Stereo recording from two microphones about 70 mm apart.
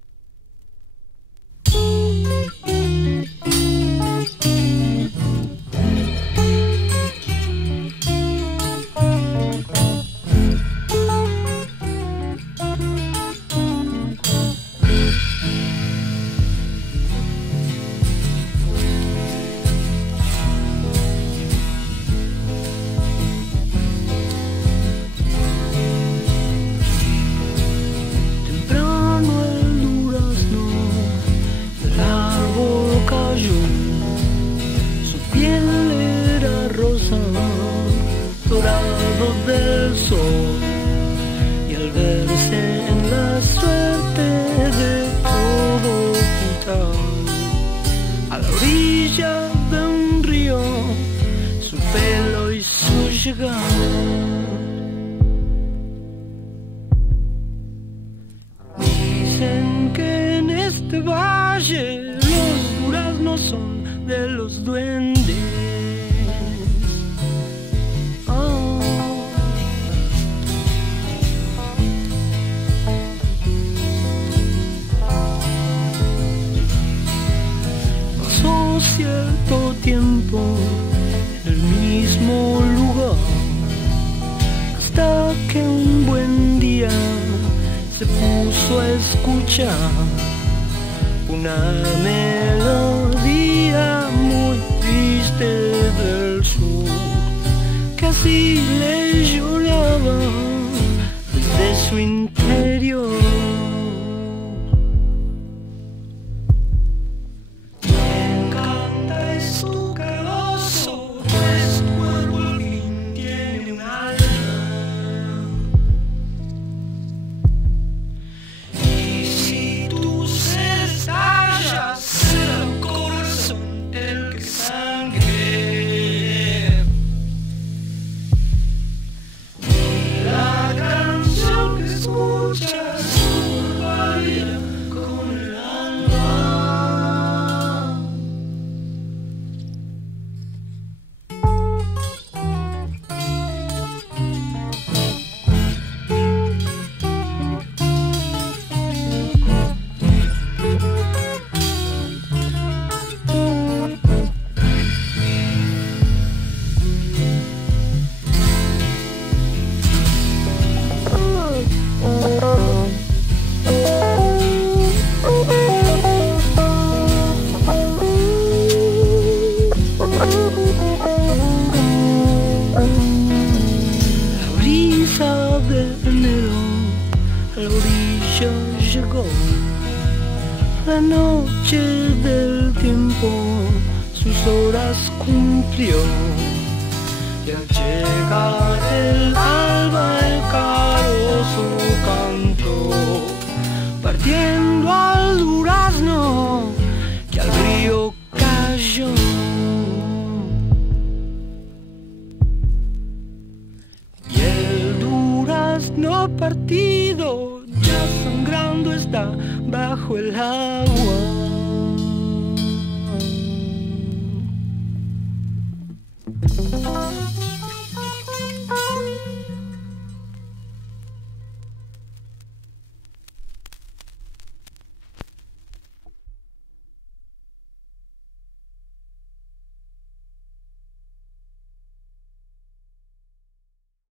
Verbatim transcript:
Del sol, y al verse en la suerte de todo quitar, a la orilla de un río, su pelo y su llegada. Dicen que en este valle los duraznos son de los duendes. Cierto tiempo en el mismo lugar, hasta que un buen día se puso a escuchar una melodía muy triste del sur, que así le lloraba desde su interior. Llegó la noche del tiempo, sus horas cumplió, y al llegar el alba el carozo cantó, partiendo al durazno que al río cayó. Y el durazno partido ya sangrando está bajo el agua.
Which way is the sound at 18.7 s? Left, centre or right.
Right.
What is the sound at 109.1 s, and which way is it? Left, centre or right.
Music, centre.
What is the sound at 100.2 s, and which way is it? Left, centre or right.
Music, left.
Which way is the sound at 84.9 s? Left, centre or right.
Right.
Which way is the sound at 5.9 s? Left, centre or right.
Left.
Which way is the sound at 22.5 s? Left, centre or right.
Right.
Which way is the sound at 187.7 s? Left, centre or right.
Left.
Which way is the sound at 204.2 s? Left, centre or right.
Right.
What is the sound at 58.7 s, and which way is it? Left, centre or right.
Music, right.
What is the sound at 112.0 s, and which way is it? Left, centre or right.
Music, left.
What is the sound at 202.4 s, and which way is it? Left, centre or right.
Heart sounds, right.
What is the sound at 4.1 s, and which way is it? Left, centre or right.
Music, centre.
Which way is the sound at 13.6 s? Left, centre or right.
Right.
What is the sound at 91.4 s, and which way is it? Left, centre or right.
Music, right.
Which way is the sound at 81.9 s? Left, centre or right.
Right.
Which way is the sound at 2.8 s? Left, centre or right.
Left.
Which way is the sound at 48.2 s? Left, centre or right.
Right.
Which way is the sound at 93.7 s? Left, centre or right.
Right.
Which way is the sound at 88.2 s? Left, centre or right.
Right.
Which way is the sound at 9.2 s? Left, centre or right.
Right.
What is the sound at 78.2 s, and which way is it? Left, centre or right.
Music, right.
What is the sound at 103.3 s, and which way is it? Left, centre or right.
Music, left.